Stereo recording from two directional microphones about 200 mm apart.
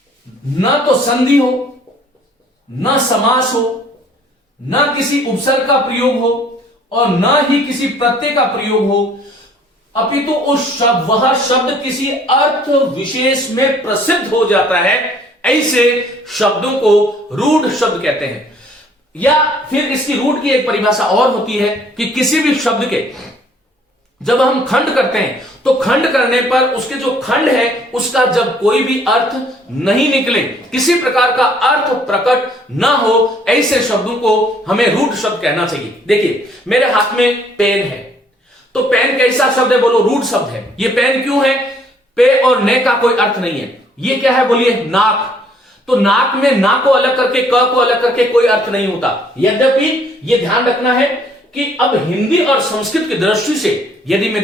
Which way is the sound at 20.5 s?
Centre (ahead or behind).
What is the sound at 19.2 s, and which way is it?
Speech, 10° left (ahead or behind).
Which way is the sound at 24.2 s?
Centre (ahead or behind).